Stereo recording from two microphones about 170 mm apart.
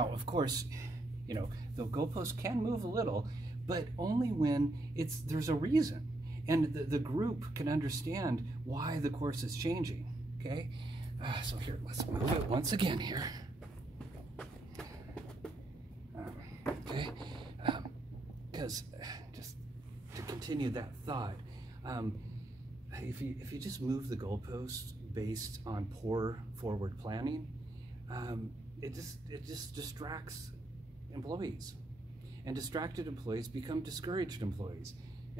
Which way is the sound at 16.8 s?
25° right (ahead or behind).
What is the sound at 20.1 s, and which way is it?
Speech, 20° right (ahead or behind).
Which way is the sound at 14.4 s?
5° left (ahead or behind).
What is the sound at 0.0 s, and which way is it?
Speech, 25° right (ahead or behind).